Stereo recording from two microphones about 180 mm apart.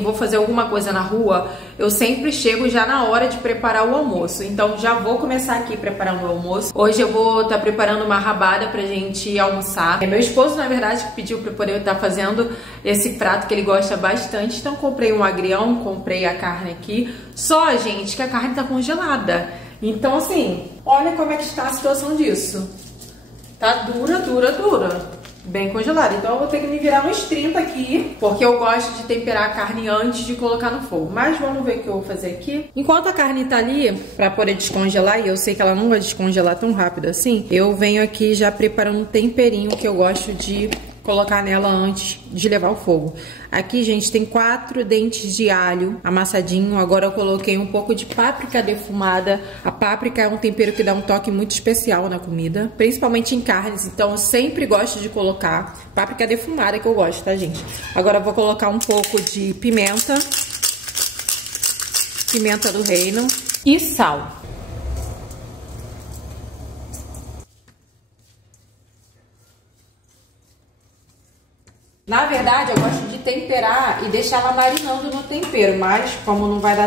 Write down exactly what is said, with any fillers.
vou fazer alguma coisa na rua, eu sempre chego já na hora de preparar o almoço. Então já vou começar aqui preparando o almoço. Hoje eu vou estar tá preparando uma rabada pra gente almoçar. É meu esposo, na verdade, que pediu pra poder estar tá fazendo esse prato que ele gosta bastante. Então comprei um agrião, comprei a carne aqui. Só, gente, que a carne tá congelada. Então assim, olha como é que está a situação disso. Tá dura, dura, dura. Bem congelada. Então eu vou ter que me virar nos trinta aqui, porque eu gosto de temperar a carne antes de colocar no fogo. Mas vamos ver o que eu vou fazer aqui. Enquanto a carne tá ali pra poder descongelar, e eu sei que ela não vai descongelar tão rápido assim, eu venho aqui já preparando um temperinho que eu gosto de colocar nela antes de levar ao fogo. Aqui, gente, tem quatro dentes de alho amassadinho. Agora eu coloquei um pouco de páprica defumada. A páprica é um tempero que dá um toque muito especial na comida, principalmente em carnes, então eu sempre gosto de colocar páprica defumada, que eu gosto, tá, gente? Agora eu vou colocar um pouco de pimenta, pimenta do reino e sal. Na verdade, eu gosto de temperar e deixar ela marinando no tempero, mas como não vai dar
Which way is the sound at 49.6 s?
60° right (ahead or behind).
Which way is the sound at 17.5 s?
Centre (ahead or behind).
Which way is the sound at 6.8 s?
Centre (ahead or behind).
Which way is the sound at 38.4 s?
60° right (ahead or behind).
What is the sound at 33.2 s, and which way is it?
A woman's voice, 60° right (ahead or behind).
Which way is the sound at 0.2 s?
Centre (ahead or behind).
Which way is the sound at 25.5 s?
5° left (ahead or behind).